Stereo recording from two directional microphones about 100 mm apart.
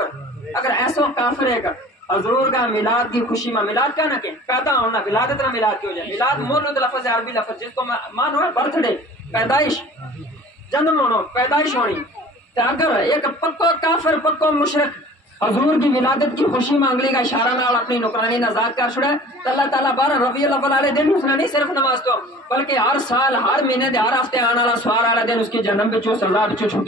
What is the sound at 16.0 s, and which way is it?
A man's voice, 45° left (ahead or behind).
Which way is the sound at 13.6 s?
45° left (ahead or behind).